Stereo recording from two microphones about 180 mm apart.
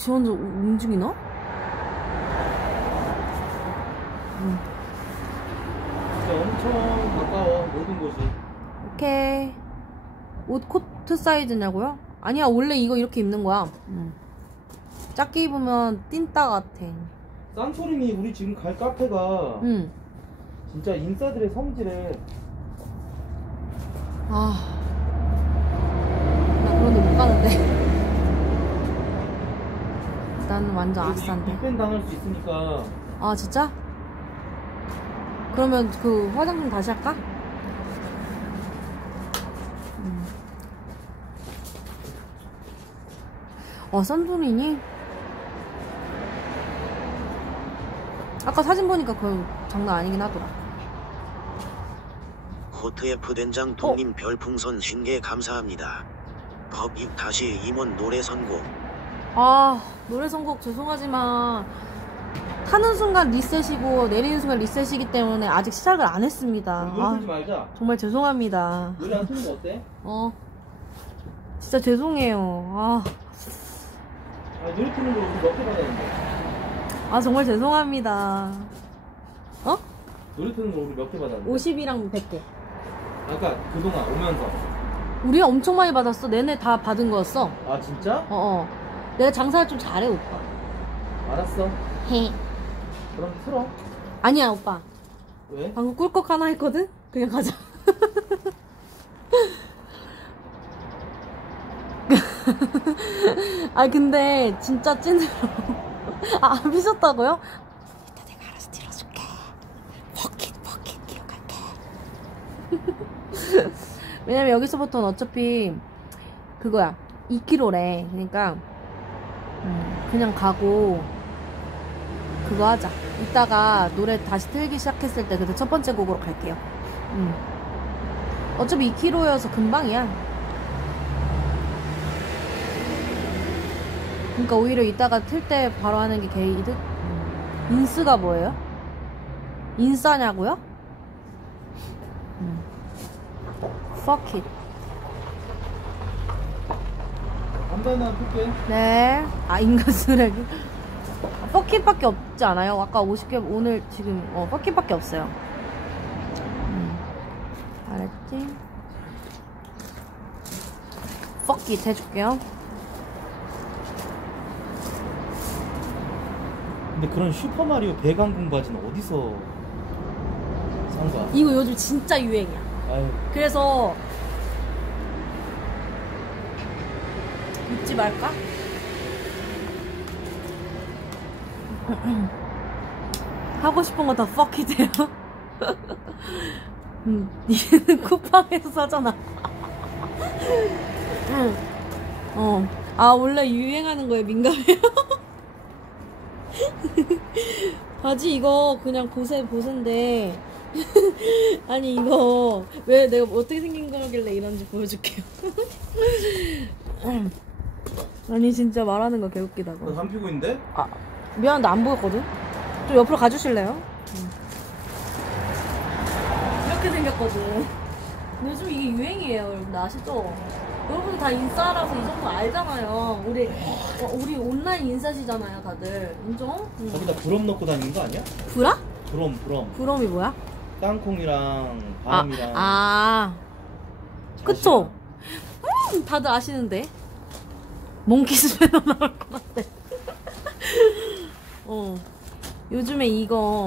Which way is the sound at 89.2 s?
25° right (ahead or behind).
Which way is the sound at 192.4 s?
15° right (ahead or behind).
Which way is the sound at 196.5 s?
35° right (ahead or behind).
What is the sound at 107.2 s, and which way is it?
Speech, 15° right (ahead or behind).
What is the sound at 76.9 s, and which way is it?
A woman's voice, 15° right (ahead or behind).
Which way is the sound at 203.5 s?
45° right (ahead or behind).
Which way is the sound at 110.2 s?
30° right (ahead or behind).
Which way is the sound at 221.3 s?
10° right (ahead or behind).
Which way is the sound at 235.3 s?
Centre (ahead or behind).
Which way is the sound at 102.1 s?
15° right (ahead or behind).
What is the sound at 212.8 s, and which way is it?
Speech, centre (ahead or behind).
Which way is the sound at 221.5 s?
10° right (ahead or behind).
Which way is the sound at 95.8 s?
10° right (ahead or behind).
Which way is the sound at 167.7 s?
40° right (ahead or behind).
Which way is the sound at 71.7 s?
10° right (ahead or behind).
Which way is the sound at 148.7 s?
15° right (ahead or behind).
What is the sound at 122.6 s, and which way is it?
Speech, 15° right (ahead or behind).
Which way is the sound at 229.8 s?
15° left (ahead or behind).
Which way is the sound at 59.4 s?
15° right (ahead or behind).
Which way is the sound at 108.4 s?
35° right (ahead or behind).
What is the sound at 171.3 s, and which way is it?
A woman's voice, 25° right (ahead or behind).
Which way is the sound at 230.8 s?
45° right (ahead or behind).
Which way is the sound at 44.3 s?
15° right (ahead or behind).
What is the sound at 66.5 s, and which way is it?
Speech, 20° right (ahead or behind).